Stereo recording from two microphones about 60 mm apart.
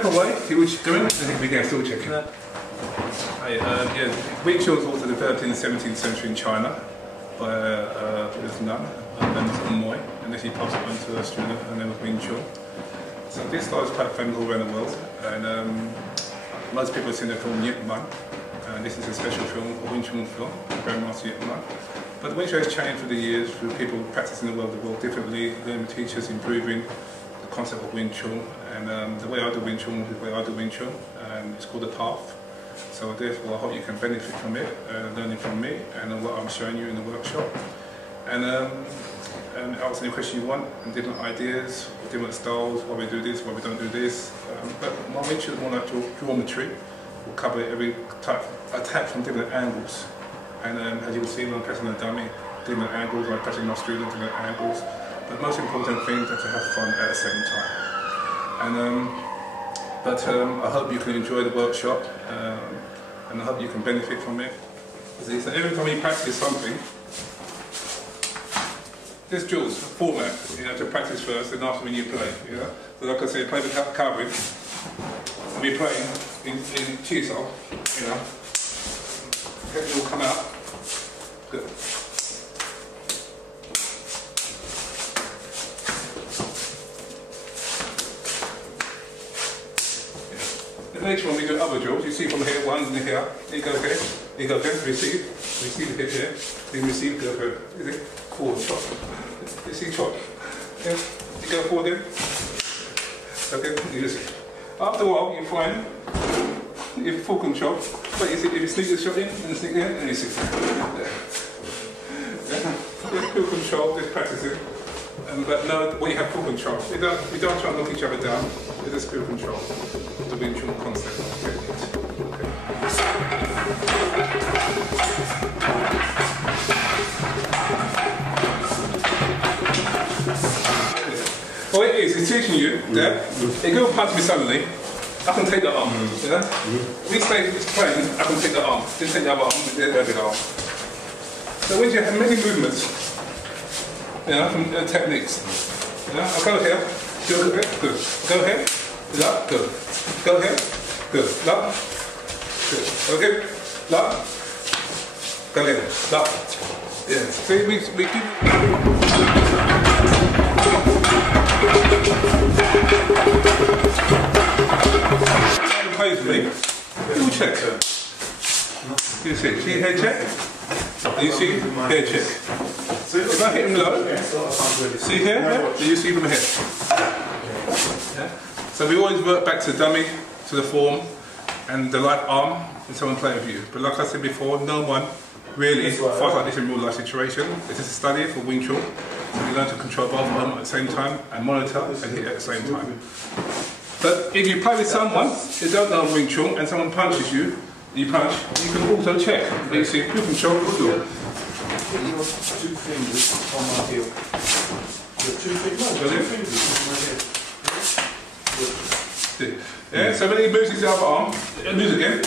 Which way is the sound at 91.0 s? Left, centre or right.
Centre.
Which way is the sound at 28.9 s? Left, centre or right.
Centre.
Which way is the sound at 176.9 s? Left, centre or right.
Right.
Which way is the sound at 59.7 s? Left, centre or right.
Centre.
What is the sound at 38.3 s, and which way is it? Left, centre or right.
Speech, centre.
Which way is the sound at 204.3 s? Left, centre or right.
Centre.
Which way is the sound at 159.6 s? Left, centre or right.
Centre.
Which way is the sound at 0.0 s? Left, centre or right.
Centre.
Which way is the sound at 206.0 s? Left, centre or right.
Centre.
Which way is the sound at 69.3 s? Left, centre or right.
Centre.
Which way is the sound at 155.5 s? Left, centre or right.
Centre.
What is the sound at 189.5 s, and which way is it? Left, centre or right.
A man's voice, centre.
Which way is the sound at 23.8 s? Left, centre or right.
Centre.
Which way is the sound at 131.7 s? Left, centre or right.
Centre.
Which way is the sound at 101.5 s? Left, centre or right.
Centre.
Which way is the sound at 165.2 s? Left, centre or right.
Centre.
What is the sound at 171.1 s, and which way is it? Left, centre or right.
Speech, centre.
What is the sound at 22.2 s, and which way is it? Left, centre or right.
Speech, centre.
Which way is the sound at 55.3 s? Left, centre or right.
Centre.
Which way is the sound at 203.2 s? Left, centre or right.
Centre.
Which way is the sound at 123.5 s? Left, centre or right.
Centre.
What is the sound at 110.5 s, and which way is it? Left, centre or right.
Speech, centre.